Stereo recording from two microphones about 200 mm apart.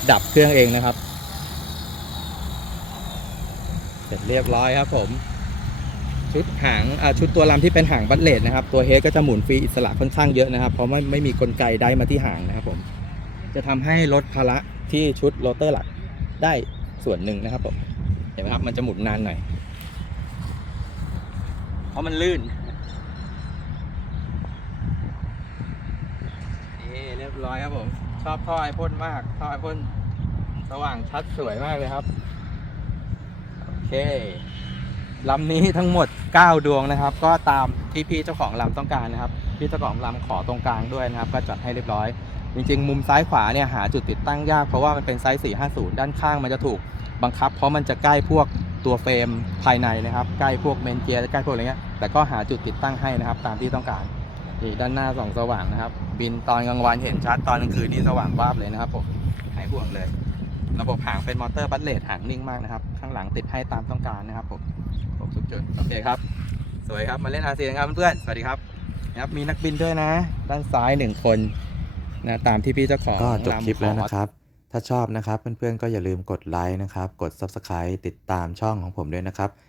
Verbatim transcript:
ดับเครื่องเองนะครับเสร็จเรียบร้อยครับผมชุดหางอ่าชุดตัวลำที่เป็นหางบัตเลตนะครับตัวเฮดก็จะหมุนฟรีอิสระค่อนข้างเยอะนะครับเพราะไม่ไม่มีกลไกได้มาที่หางนะครับผมจะทำให้ลดภาระที่ชุดโรเตอร์หลักได้ส่วนหนึ่งนะครับผมเห็นไหมครับมันจะหมุนนานหน่อยเพราะมันลื่นนี่เรียบร้อยครับผมชอบท่อไอพ่นมากท่อไอพ่นสว่างชัดสวยมากเลยครับโอเคลำนี้ทั้งหมดเก้าดวงนะครับก็ตามที่พี่เจ้าของลำต้องการนะครับพี่เจ้าของลำขอตรงกลางด้วยนะครับก็จัดให้เรียบร้อยจริงๆมุมซ้ายขวาเนี่ยหาจุดติดตั้งยากเพราะว่ามันเป็นไซส์สี่ห้าศูนย์ด้านข้างมันจะถูกบังคับเพราะมันจะใกล้พวกตัวเฟรมภายในนะครับใกล้พวกเมนเกียร์ใกล้พวกอะไรเงี้ยแต่ก็หาจุดติดตั้งให้นะครับตามที่ต้องการนี่ด้านหน้าส่องสว่างนะครับบินตอนกลางวันเห็นชัดตอนกลางคืนนี่สว่างวาบเลยนะครับผมหายห่วงเลยระบบหางเป็นมอเตอร์บัตเลตหางนิ่งมากนะครับข้างหลังติดให้ตามต้องการนะครับผมผมทุกจุดโอเคครับสวยครับมาเล่น อาร์ ซี กันครับเพื่อนๆสวัสดีครับนะครับมีนักบินด้วยนะด้านซ้ายหนึ่งคนนะตามที่พี่เจ้าของก็จบคลิปแล้วนะครับถ้าชอบนะครับเพื่อนๆก็อย่าลืมกดไลค์นะครับกด ซับสไครบ์ ติดตามช่องของผมด้วยนะครับ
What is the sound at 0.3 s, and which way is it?
Speech, 40° right (ahead or behind).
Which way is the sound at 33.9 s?
10° right (ahead or behind).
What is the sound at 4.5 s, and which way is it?
Speech, 50° right (ahead or behind).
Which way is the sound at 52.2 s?
20° right (ahead or behind).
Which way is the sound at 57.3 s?
5° right (ahead or behind).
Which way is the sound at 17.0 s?
40° right (ahead or behind).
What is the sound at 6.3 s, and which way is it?
Speech, 55° right (ahead or behind).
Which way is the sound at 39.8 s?
5° right (ahead or behind).